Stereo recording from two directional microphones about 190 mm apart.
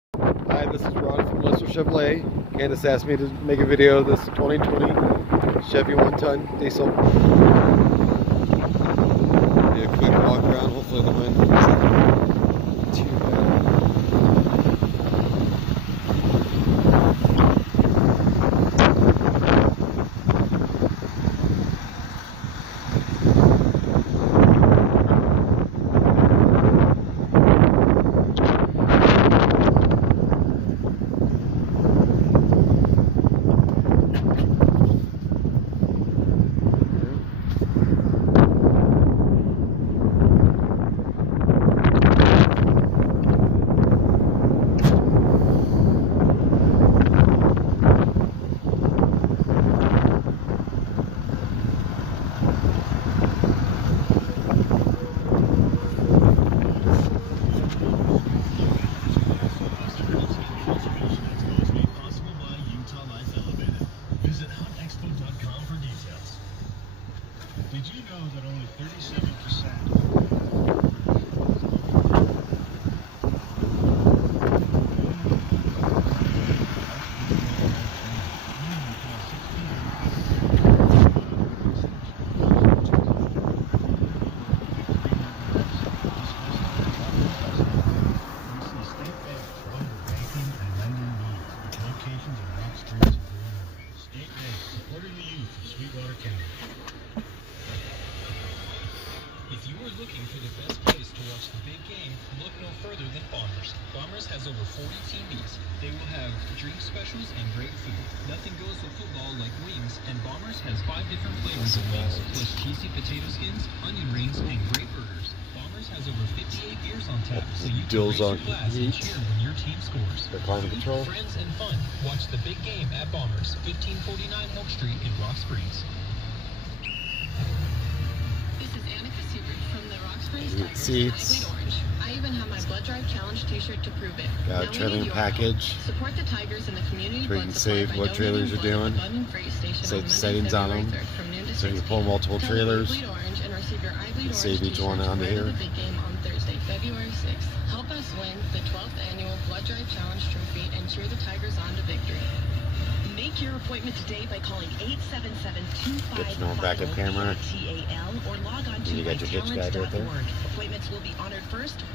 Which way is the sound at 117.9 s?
10° left (ahead or behind).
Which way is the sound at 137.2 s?
20° left (ahead or behind).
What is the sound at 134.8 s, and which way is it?
Speech, 15° left (ahead or behind).